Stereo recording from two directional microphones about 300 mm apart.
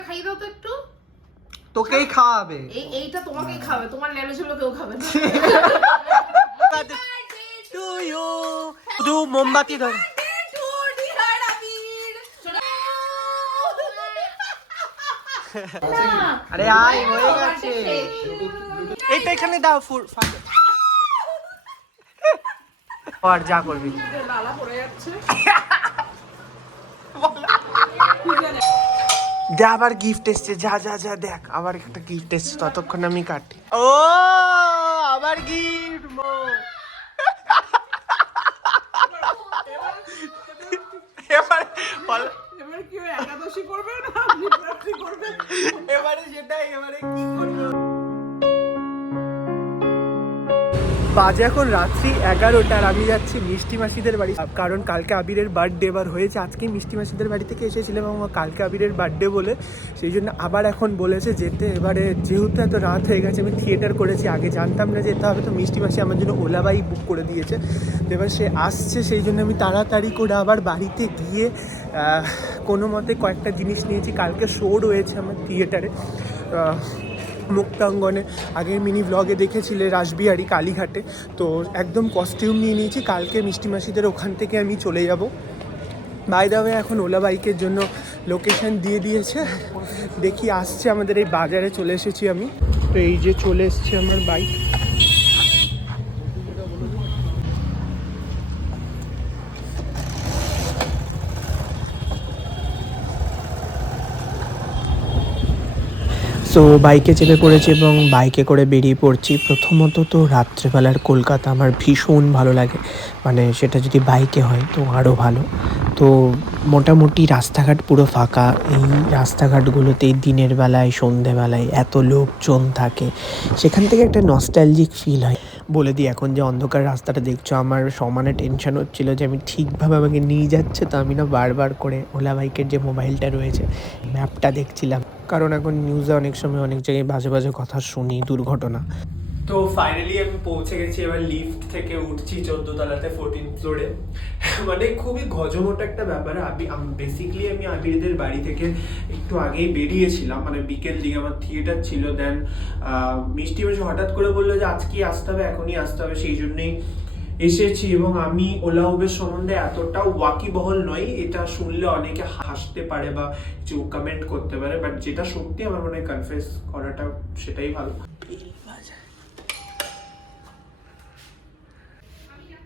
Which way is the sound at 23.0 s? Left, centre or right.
Centre.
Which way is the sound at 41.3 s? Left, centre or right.
Centre.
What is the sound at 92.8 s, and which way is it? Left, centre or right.
Speech, centre.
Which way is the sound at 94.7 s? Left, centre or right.
Centre.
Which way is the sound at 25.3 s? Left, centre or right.
Centre.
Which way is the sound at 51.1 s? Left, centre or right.
Centre.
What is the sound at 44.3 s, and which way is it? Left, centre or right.
Chuckle, centre.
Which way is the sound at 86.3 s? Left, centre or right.
Centre.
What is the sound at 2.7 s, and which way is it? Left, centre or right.
Speech, centre.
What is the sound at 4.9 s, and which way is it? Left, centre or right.
Speech, centre.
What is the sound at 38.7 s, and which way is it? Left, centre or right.
Snicker, centre.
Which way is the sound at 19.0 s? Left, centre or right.
Centre.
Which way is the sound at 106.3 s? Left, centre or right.
Centre.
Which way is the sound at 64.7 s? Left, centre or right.
Centre.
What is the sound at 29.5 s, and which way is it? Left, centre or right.
Speech, centre.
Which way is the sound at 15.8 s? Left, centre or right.
Centre.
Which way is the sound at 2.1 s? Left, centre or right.
Centre.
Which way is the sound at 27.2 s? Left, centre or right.
Centre.